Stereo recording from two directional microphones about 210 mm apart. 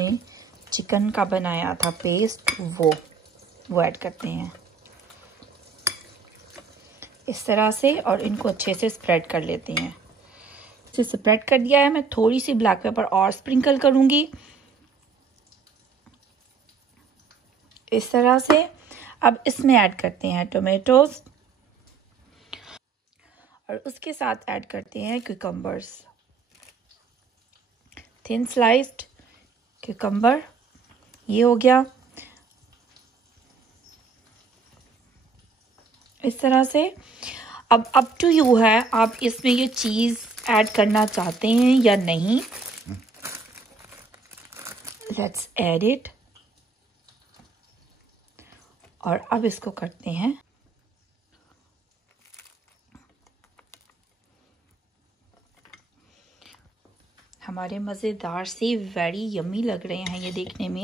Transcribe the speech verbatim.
Chicken का बनाया था पेस्ट, वो वो ऐड करते हैं इस तरह से, और इनको अच्छे से स्प्रेड कर लेते हैं। इसे स्प्रेड कर दिया है। मैं थोड़ी सी ब्लैक पेपर और स्प्रिंकल करूंगी इस तरह से। अब इसमें ऐड करते हैं टोमेटोज और उसके साथ ऐड करते हैं क्यूकम्बर्स, थिन स्लाइस्ड क्यूकम्बर, ये हो गया इस तरह से। अब अप टू यू है, आप इसमें ये चीज़ ऐड करना चाहते हैं या नहीं। लेट्स ऐड इट, और अब इसको करते हैं हमारे मज़ेदार से वेरी यम्मी लग रहे हैं ये देखने में।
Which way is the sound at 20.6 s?
10° left (ahead or behind).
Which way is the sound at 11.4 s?
10° right (ahead or behind).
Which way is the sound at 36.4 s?
10° right (ahead or behind).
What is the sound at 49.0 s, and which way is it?
Speech, 10° right (ahead or behind).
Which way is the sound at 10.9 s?
20° right (ahead or behind).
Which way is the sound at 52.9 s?
5° left (ahead or behind).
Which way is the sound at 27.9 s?
10° left (ahead or behind).